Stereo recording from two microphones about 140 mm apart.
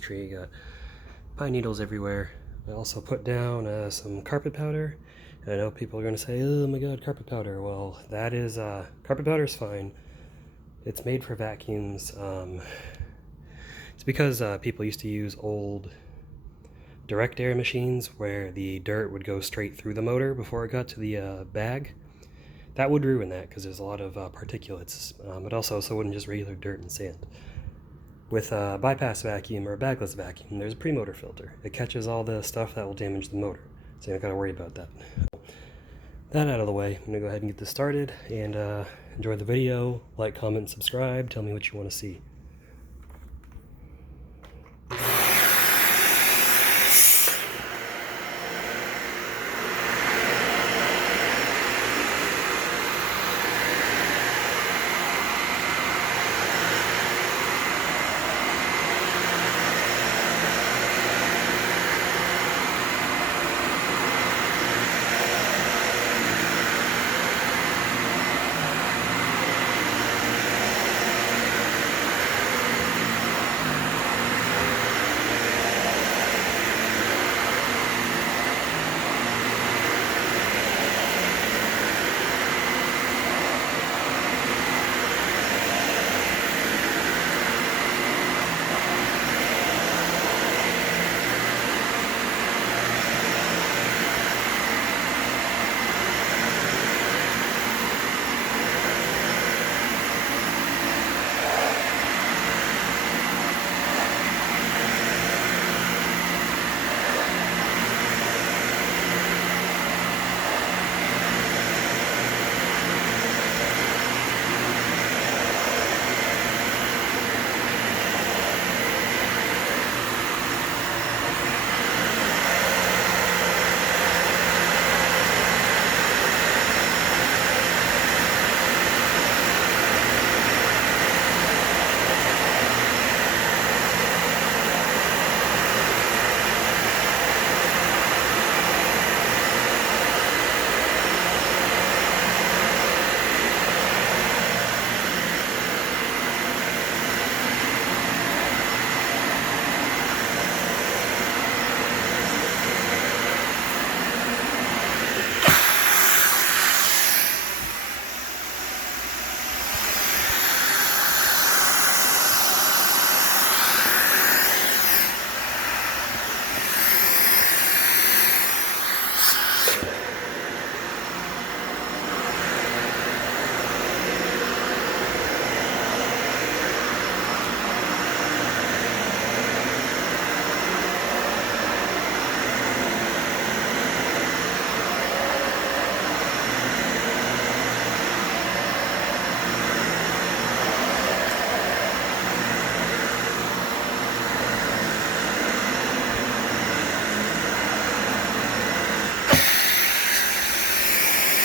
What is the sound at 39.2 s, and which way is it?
Speech, 35° left (ahead or behind).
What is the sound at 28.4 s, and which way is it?
Speech, 25° left (ahead or behind).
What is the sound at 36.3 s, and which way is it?
Speech, 40° left (ahead or behind).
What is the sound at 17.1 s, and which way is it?
Speech, centre (ahead or behind).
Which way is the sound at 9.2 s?
20° left (ahead or behind).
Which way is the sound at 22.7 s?
Centre (ahead or behind).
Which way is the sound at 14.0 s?
5° right (ahead or behind).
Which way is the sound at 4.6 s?
Centre (ahead or behind).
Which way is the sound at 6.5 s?
35° left (ahead or behind).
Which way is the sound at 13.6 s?
15° right (ahead or behind).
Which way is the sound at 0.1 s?
20° right (ahead or behind).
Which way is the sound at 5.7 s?
20° left (ahead or behind).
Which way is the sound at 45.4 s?
40° left (ahead or behind).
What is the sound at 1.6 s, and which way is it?
Speech, 10° right (ahead or behind).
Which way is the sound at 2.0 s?
20° right (ahead or behind).